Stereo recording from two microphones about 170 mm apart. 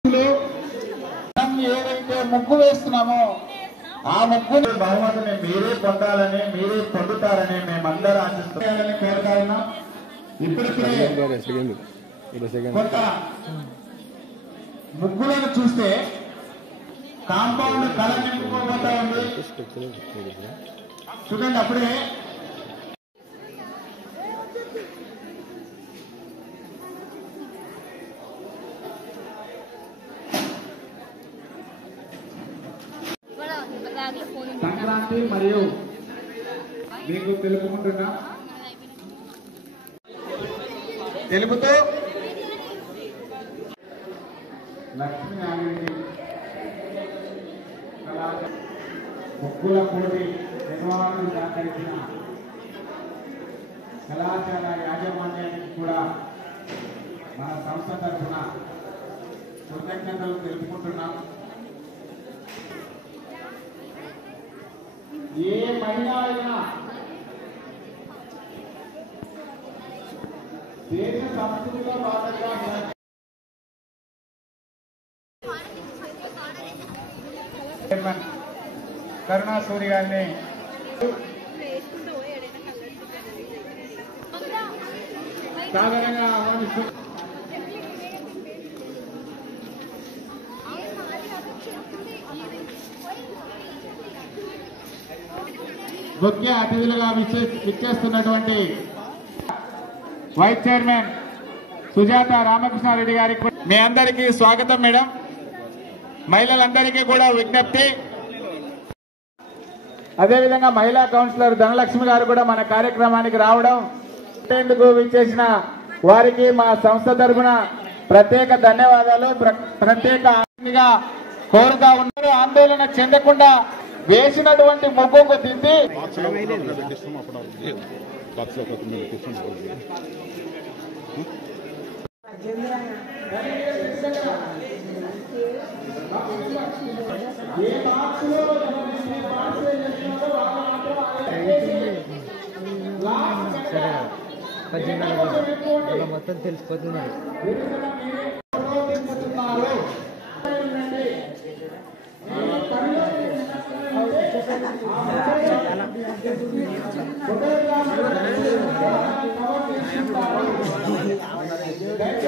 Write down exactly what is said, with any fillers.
ఏదైతే ముగ్గు వేస్తున్నామో ఆ ముగ్గు బహుమతిని మీరే పొందాలని మీరే పొందుతారని మేమందరూ ఆశిస్తున్నామని కోరుతా ఉన్నాం. ఇప్పటికే కొంత ముగ్గులను చూస్తే కాంపౌండ్ కళ నింపుకోబోతా ఉంది. చూడండి అప్పుడే సంక్రాంతి మరియు మీకు తెలుపుకుంటున్నా తెలుపుతూ లక్ష్మీ నారాయణ ముగ్గుల పోటీ నిర్వహణను సహకరించిన కళాశాల యాజమాన్యానికి కూడా మన సంస్థ తరఫున కృతజ్ఞతలు తెలుపుకుంటున్నాం. ఏ మహిళ అయినా దేశ సంస్కృతిలో భాగంగా కరుణా సూరి గారిని సాధారణంగా ఆహ్వానిస్తూ ముఖ్య అతిథులుగా విచ్చేస్తున్నటువంటి వైస్ చైర్మన్ సుజాత రామకృష్ణారెడ్డి గారికి మీ అందరికీ స్వాగతం. మేడం, మహిళలందరికీ కూడా విజ్ఞప్తి, అదేవిధంగా మహిళా కౌన్సిలర్ ధనలక్ష్మి గారు కూడా మన కార్యక్రమానికి రావడం ఎందుకు విచ్చేసిన వారికి మా సంస్థ తరఫున ప్రత్యేక ధన్యవాదాలు ప్రత్యేక కోరుతా ఉన్నారు. ఆందోళన చెందకుండా వేసినటువంటి ముగ్గుకు దిద్ది మొత్తం తెలిసిపోతుంది.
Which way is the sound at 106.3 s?
50° left (ahead or behind).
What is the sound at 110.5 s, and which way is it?
A man's voice, 30° right (ahead or behind).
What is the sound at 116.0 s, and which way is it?
A man's voice, 15° right (ahead or behind).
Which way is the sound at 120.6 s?
40° left (ahead or behind).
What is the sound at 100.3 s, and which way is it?
A man's voice, 45° left (ahead or behind).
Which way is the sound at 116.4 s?
35° right (ahead or behind).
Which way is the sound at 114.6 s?
15° right (ahead or behind).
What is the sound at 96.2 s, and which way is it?
A man's voice, 30° left (ahead or behind).